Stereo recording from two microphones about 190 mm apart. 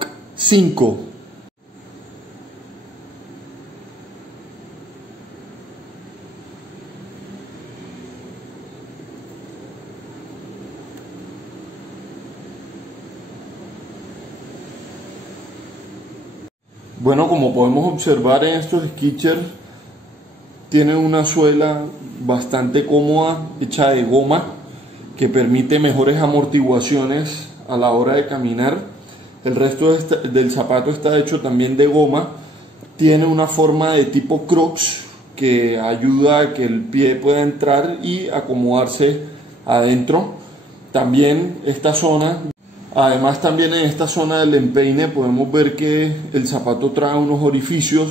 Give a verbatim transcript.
cinco, bueno, como podemos observar en estos Skechers, tiene una suela bastante cómoda, hecha de goma, que permite mejores amortiguaciones a la hora de caminar. El resto de este, del zapato está hecho también de goma. Tiene una forma de tipo Crocs que ayuda a que el pie pueda entrar y acomodarse adentro. También esta zona, además también en esta zona del empeine podemos ver que el zapato trae unos orificios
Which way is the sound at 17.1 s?
15° right (ahead or behind).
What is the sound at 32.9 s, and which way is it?
A man's voice, 25° right (ahead or behind).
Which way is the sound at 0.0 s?
25° right (ahead or behind).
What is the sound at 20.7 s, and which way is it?
A man's voice, 25° right (ahead or behind).